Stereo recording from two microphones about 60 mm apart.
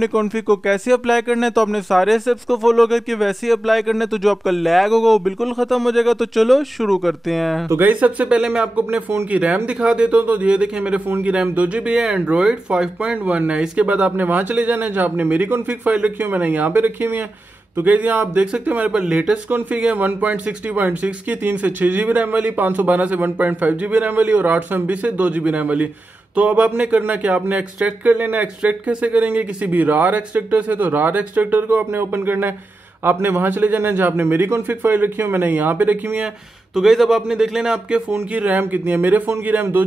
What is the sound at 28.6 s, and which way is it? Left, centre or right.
Speech, centre.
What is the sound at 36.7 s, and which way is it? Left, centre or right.
A man's voice, centre.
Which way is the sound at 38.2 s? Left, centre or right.
Right.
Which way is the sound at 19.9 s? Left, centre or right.
Right.